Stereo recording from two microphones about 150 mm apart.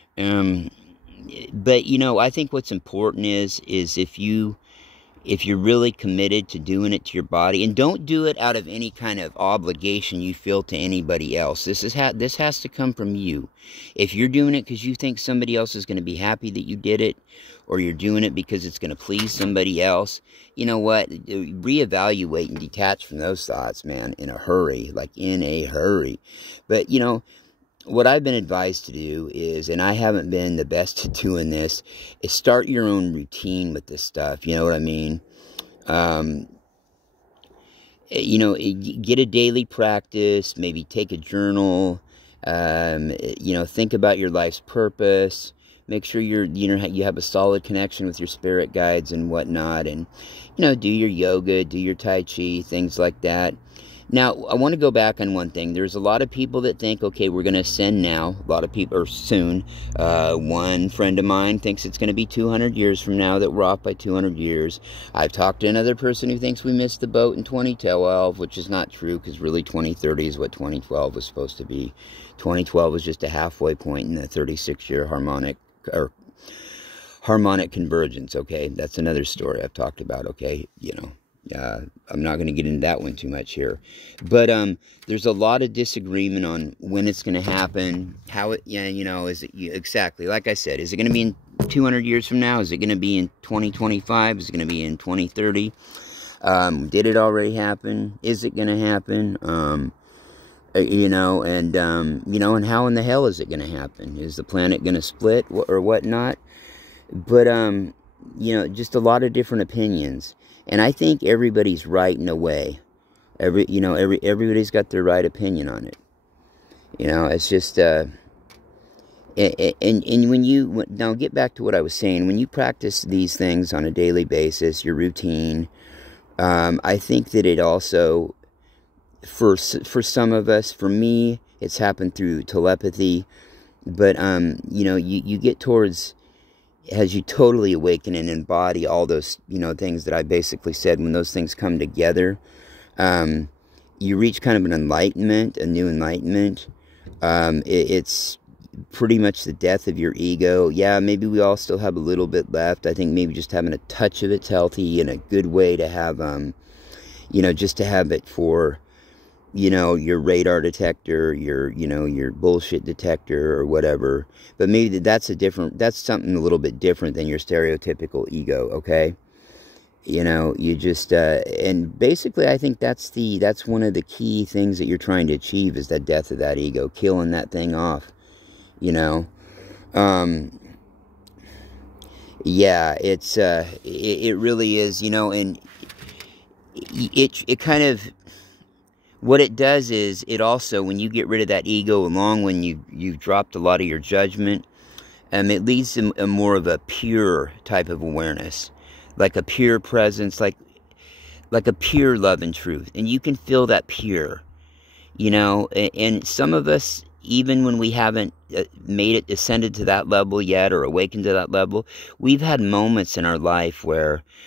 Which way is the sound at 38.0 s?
35° left (ahead or behind).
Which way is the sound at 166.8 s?
25° left (ahead or behind).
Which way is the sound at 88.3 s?
55° left (ahead or behind).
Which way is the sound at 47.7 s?
30° left (ahead or behind).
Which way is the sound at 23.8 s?
30° left (ahead or behind).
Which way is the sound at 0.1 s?
35° left (ahead or behind).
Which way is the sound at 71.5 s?
35° left (ahead or behind).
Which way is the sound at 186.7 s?
30° left (ahead or behind).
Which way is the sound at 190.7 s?
25° left (ahead or behind).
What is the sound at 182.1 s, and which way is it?
Speech, 20° left (ahead or behind).